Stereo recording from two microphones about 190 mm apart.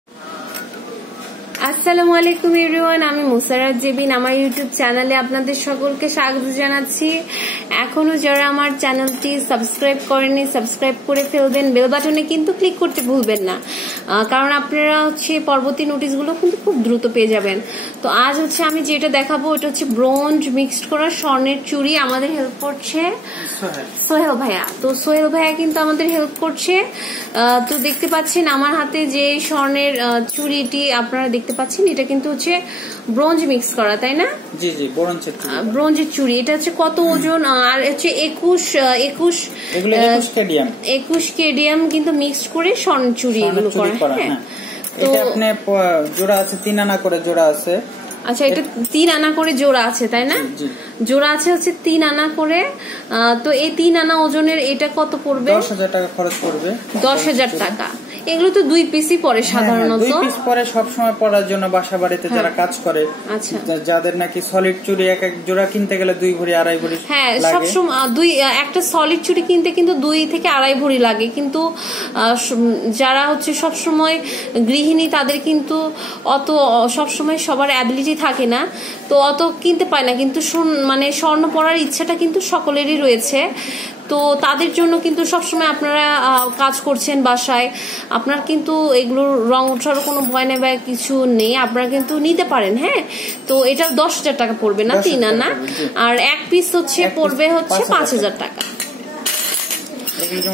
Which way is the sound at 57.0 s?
5° right (ahead or behind).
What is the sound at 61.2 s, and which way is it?
Speech, 10° left (ahead or behind).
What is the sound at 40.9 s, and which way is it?
A woman's voice, 5° right (ahead or behind).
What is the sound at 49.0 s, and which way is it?
A woman's voice, centre (ahead or behind).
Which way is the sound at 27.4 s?
5° right (ahead or behind).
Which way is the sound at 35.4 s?
5° right (ahead or behind).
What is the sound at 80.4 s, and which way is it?
A woman's voice, centre (ahead or behind).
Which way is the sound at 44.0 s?
25° left (ahead or behind).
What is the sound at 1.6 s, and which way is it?
A woman's voice, 10° right (ahead or behind).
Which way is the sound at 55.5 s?
20° left (ahead or behind).